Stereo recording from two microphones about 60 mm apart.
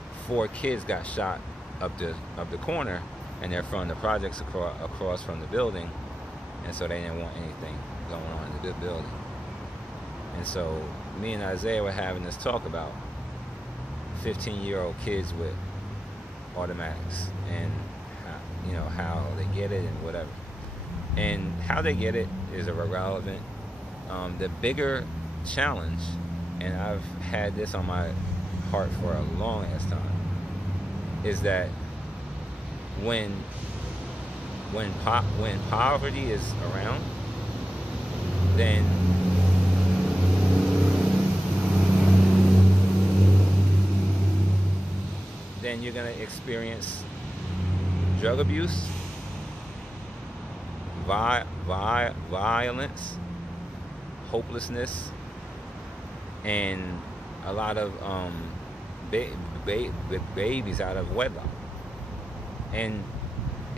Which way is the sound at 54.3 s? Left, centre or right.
Left.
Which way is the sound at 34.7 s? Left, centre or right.
Left.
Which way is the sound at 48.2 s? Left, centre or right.
Centre.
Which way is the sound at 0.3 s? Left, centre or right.
Left.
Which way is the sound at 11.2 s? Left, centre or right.
Left.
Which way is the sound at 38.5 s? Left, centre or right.
Left.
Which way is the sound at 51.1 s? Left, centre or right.
Centre.